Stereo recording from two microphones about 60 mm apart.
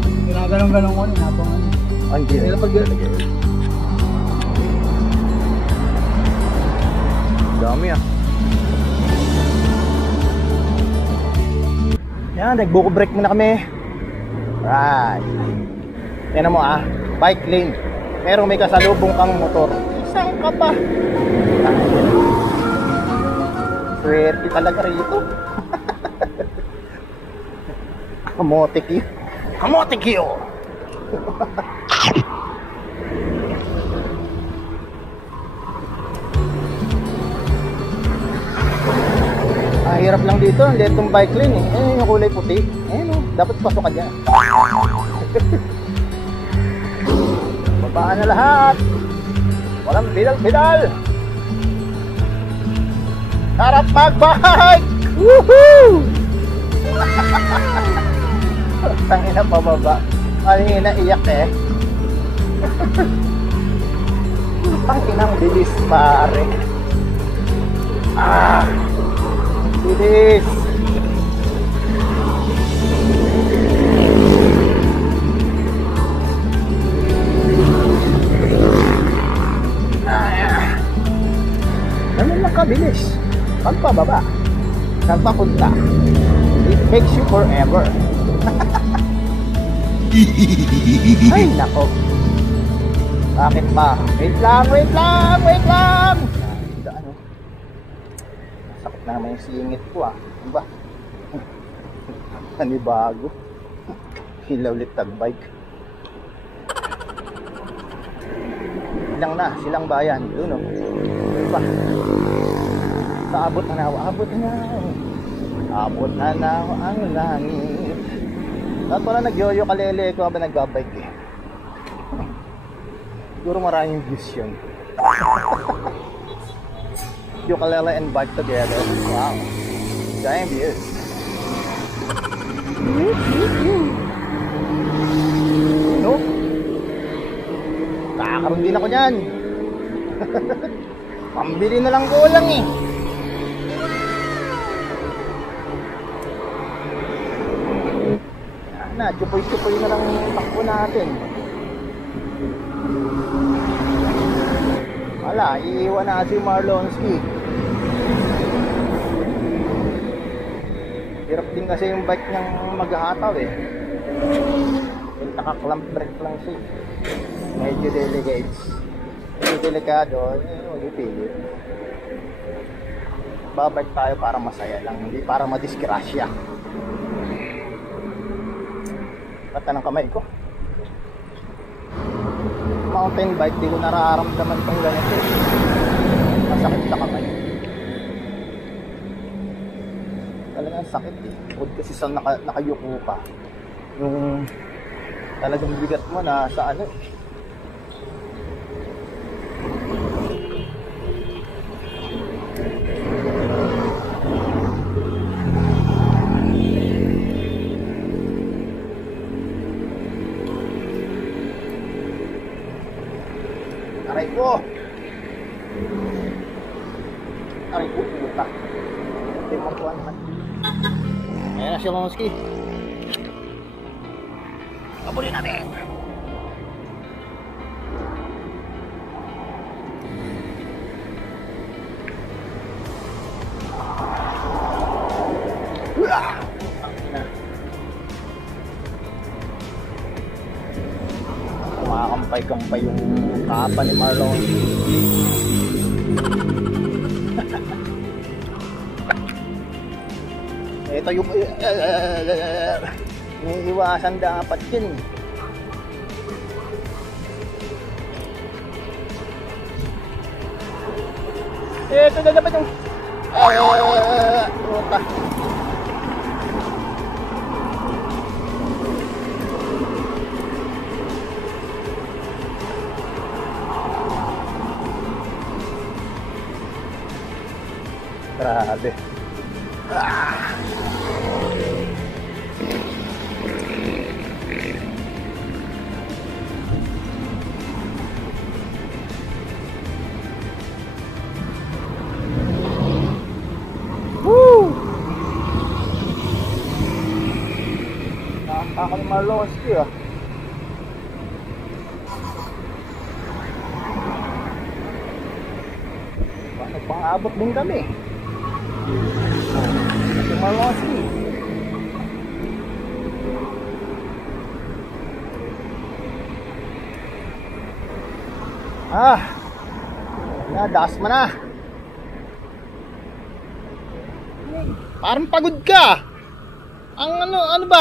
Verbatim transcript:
Ginaganong-ganong ko rin, habang ano. Ang hindi na pag-gano'n. Dami ah. Yan, nag-buko break muna kami. Right. Yan mo ah, bike lane. Pero may kasalubong kang motor. Saan ka pa? Swerte talaga rito. Kamote kiyo. Kamote kiyo. Ah, hirap lang dito. Ang letong bike lane eh. Eh, yung kulay puti. Eh, no. Dapat pasok ka dyan. Babaan na lahat. Walang bidal-bidal. Harap mag-bike! Woohoo! Tangin na pababa. Kanina iyak eh. Tangin ang bilis pare. Ah! Bilis! Ganun lang kabilis. Pagpababa, pagpapunta, it takes you forever. Ay nako. Bakit ba? Wait lang, wait lang, wait lang. Ano? Sakit naman yung singit ko ah. Ano ba? Panibago. Hilaw ulit tag-bike. Silang na, silang bayan. Yun o. Ano ba? Abot na nawa, abot na nawa. Abot na nawa ang langit. Dapat pala nag-yoyo kalele ko habang nagbabike eh. Siguro maraming views yun. Ukulele and bike together. Wow. Giant views. No? Kakaroon din ako dyan. Pambili na lang kulang eh. Na, chupoy-chupoy na lang takbo natin. Wala, iiwan na si Marlonski. Hirap din kasi yung bike niyang maghahataw eh. Yung naka-clamp brake lang siya. Medyo delicate. Medyo delikado, eh, huwag ipilit. Babike tayo para masaya lang, hindi para madisgrasya. Kata ng kamay ko. Mountain bike, di ko nararamdaman pang ganito. Masakit sa kamay. Talagang sakit eh. Huwag kasi sa naka, nakayuko ka. Yung talagang bigat mo na sa ano. Aray ko! Aray ko, puta. Timang ko naman. Ayan na siya mga ski. Kabulin natin. Kumakampay-kampay yung kapa ni Marlon. Ito yung iniiwasan dapat yun. Ito na dapat yung puta. Grabe. Ah. Woo! Nakakaka ni Marlowski ah. Nagpang-abot din kami. Si Marlowski. Ah, na, dasma na. Parang pagod ka. Ang ano, ano ba?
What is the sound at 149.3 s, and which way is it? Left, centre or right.
Speech, left.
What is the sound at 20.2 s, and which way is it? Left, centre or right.
Speech, centre.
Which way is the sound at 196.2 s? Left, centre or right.
Centre.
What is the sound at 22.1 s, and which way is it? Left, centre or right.
Music, left.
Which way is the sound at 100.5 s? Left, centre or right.
Left.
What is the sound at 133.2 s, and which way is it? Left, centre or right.
Vehicle, left.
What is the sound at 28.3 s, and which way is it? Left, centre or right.
Speech, centre.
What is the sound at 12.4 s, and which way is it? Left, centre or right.
Speech, left.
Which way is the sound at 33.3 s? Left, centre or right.
Left.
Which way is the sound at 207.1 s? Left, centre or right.
Centre.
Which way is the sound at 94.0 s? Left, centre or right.
Centre.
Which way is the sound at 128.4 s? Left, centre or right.
Left.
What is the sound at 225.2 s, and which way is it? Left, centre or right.
Speech, centre.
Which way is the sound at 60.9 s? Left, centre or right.
Centre.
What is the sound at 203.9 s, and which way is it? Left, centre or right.
Vehicle, left.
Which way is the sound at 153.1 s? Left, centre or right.
Left.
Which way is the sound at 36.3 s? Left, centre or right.
Centre.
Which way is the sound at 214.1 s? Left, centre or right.
Centre.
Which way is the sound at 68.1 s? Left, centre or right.
Centre.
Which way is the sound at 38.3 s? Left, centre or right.
Left.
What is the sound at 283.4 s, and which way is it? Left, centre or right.
Wild animals, centre.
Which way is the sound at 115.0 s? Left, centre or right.
Left.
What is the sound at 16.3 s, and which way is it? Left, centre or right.
Speech, centre.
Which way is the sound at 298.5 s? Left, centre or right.
Centre.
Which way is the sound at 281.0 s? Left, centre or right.
Left.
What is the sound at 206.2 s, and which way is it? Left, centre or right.
Vehicle, left.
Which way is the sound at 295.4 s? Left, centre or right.
Left.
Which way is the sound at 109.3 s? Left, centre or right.
Centre.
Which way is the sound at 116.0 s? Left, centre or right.
Left.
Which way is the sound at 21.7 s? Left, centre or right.
Left.